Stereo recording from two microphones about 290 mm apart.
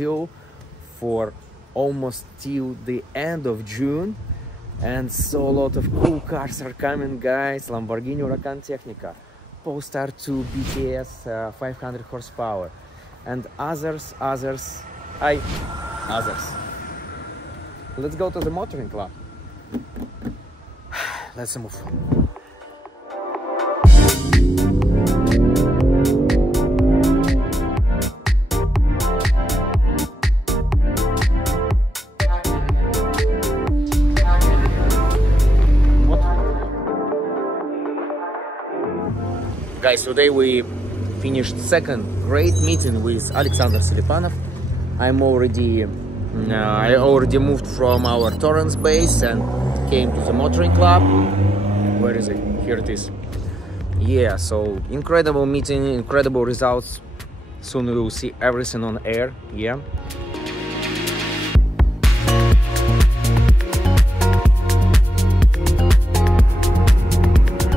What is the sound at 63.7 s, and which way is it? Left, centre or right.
Music, centre.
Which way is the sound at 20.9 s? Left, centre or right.
Centre.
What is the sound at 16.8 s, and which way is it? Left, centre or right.
Vehicle, left.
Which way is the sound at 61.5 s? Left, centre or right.
Centre.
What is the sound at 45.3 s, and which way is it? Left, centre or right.
Speech, centre.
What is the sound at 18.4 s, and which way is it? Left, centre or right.
Speech, centre.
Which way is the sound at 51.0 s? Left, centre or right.
Right.